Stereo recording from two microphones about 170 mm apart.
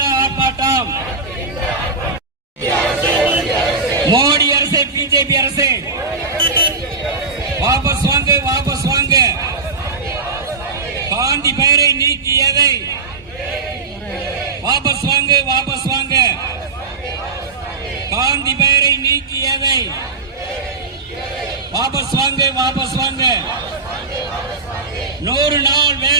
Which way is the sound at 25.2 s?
25° right (ahead or behind).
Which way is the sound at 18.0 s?
20° right (ahead or behind).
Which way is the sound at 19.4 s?
20° right (ahead or behind).